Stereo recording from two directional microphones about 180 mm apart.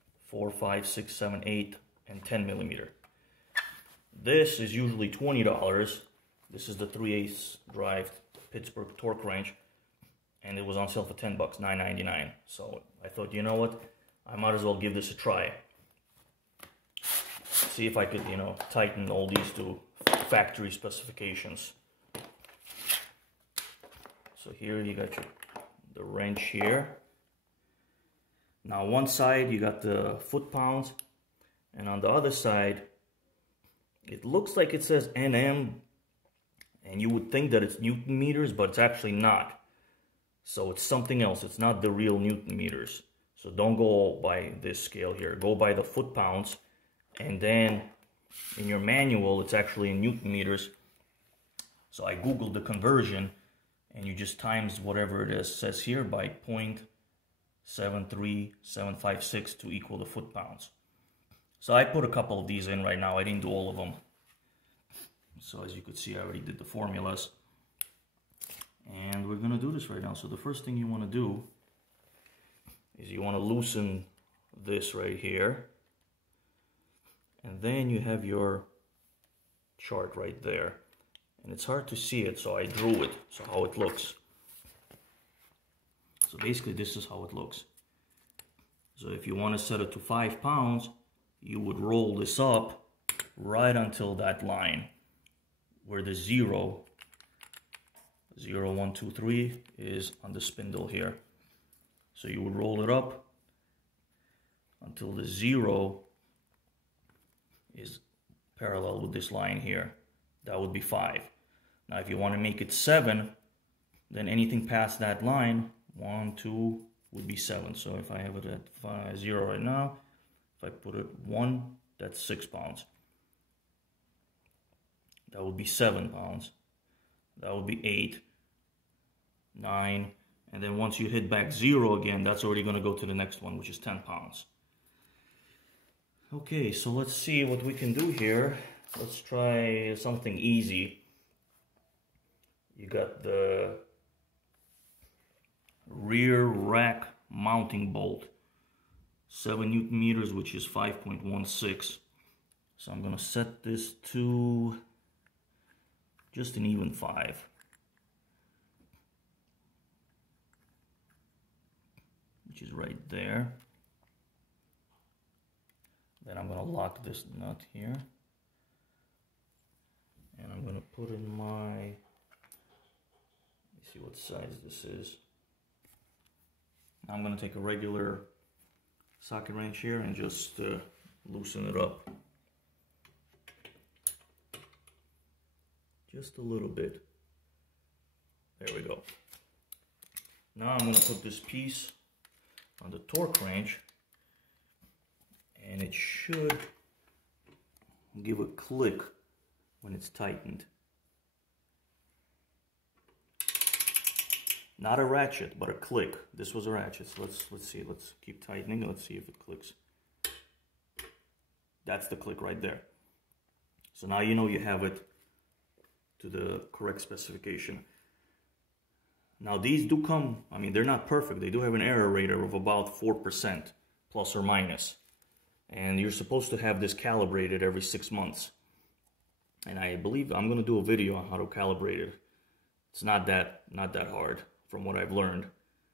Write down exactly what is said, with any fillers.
four, five, six, seven, eight, and ten millimeter. This is usually twenty dollars. This is the three eighths drive Pittsburgh torque wrench, and it was on sale for ten bucks, nine ninety-nine. So I thought, you know what, I might as well give this a try. See if I could, you know, tighten all these to factory specifications. So here you got your the wrench here. Now one side you got the foot pounds, and on the other side it looks like it says N M, and you would think that it's Newton meters, but it's actually not. So it's something else. It's not the real Newton meters. So don't go by this scale here. Go by the foot pounds, and then in your manual it's actually in Newton meters. So I googled the conversion, and you just times whatever it is says here by zero point seven three seven five six to equal the foot pounds. So I put a couple of these in right now. I didn't do all of them. So as you could see, I already did the formulas. And we're going to do this right now. So the first thing you want to do is you want to loosen this right here. And then you have your chart right there. And it's hard to see it, so I drew it, so how it looks. So basically this is how it looks. So if you want to set it to five pounds, you would roll this up right until that line where the zero, zero, one, two, three is on the spindle here. So you would roll it up until the zero is parallel with this line here. That would be five. Now if you want to make it seven, then anything past that line, one, two, would be seven. So if I have it at five, zero right now, if I put it one, that's six pounds. That would be seven pounds. That would be eight, nine, and then once you hit back zero again, that's already going to go to the next one, which is ten pounds. Okay, so let's see what we can do here. Let's try something easy. You got the rear rack mounting bolt, seven newton meters, which is five point one six. So I'm going to set this to just an even five. Which is right there. Then I'm going to lock this nut here. And I'm going to put in my, let me see what size this is. Now I'm going to take a regular socket wrench here and just uh, loosen it up. Just a little bit. There we go. Now I'm going to put this piece on the torque wrench, and it should give a click when it's tightened. Not a ratchet, but a click. This was a ratchet. So let's let's see. Let's keep tightening. Let's see if it clicks. That's the click right there. So now you know you have it to the correct specification. Now these do come, I mean, they're not perfect. They do have an error rate of about four percent, plus or minus. And you're supposed to have this calibrated every six months. And I believe I'm going to do a video on how to calibrate it. It's not that, not that hard from what I've learned.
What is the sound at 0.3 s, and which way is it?
Speech, 50° left (ahead or behind).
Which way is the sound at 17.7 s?
50° left (ahead or behind).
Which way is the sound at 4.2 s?
45° left (ahead or behind).